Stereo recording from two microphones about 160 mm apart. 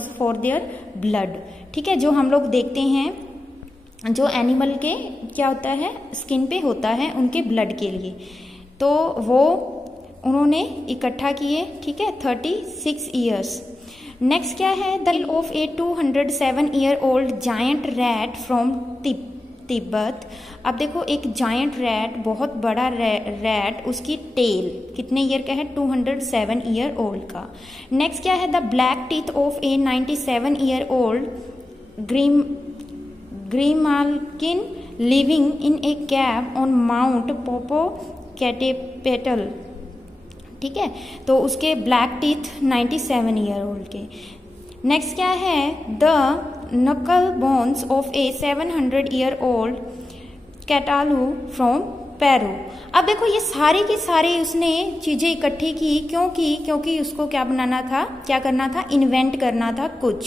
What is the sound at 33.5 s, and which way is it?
A woman's voice, centre (ahead or behind).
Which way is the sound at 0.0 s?
10° left (ahead or behind).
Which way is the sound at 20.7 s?
Centre (ahead or behind).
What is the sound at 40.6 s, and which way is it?
A woman's voice, centre (ahead or behind).